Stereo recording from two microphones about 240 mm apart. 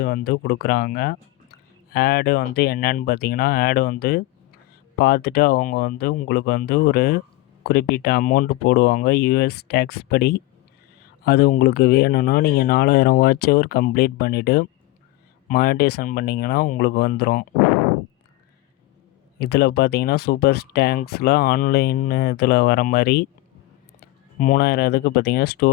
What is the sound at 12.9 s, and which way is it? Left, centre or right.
Speech, left.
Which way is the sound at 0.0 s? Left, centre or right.
Left.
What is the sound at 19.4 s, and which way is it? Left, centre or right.
Speech, left.